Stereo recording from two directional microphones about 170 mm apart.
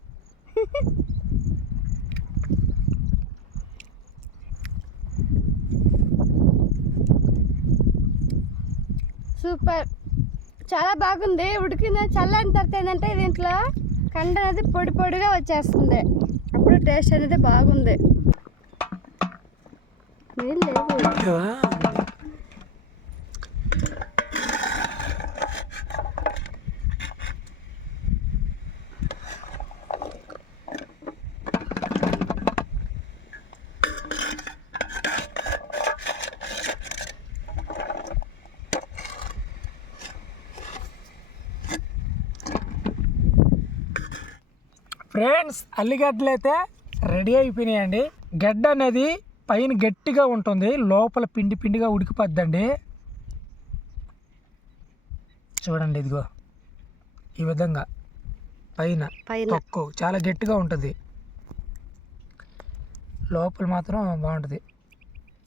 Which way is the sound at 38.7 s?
45° left (ahead or behind).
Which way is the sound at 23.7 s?
90° left.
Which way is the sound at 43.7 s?
90° left.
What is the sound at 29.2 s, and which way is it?
Ratchet, 40° left (ahead or behind).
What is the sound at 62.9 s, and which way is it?
A man's voice, 5° left (ahead or behind).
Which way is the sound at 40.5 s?
40° left (ahead or behind).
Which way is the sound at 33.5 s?
90° left.